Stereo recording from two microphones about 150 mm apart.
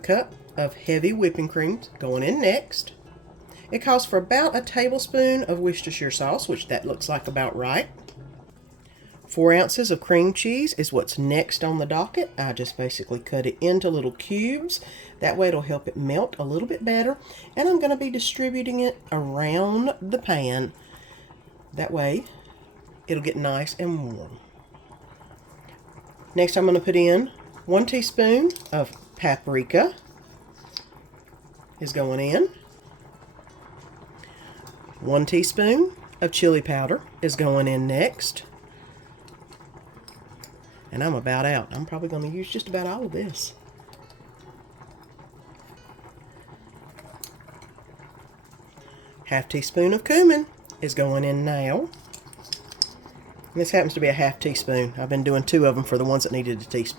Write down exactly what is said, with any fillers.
Cup of heavy whipping cream going in next. It calls for about a tablespoon of Worcestershire sauce, which that looks like about right. Four ounces of cream cheese is what's next on the docket. I just basically cut it into little cubes. That way it'll help it melt a little bit better. And I'm going to be distributing it around the pan. That way it'll get nice and warm. Next I'm going to put in one teaspoon of paprika is going in. One teaspoon of chili powder is going in next. And I'm about out. I'm probably going to use just about all of this. Half teaspoon of cumin is going in now. And this happens to be a half teaspoon. I've been doing two of them for the ones that needed a teaspoon.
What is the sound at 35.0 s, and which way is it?
Speech, 60° right (ahead or behind).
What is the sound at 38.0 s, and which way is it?
Speech, 65° right (ahead or behind).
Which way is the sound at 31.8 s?
60° right (ahead or behind).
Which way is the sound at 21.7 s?
50° right (ahead or behind).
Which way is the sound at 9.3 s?
60° right (ahead or behind).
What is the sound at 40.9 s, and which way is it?
Speech, 65° right (ahead or behind).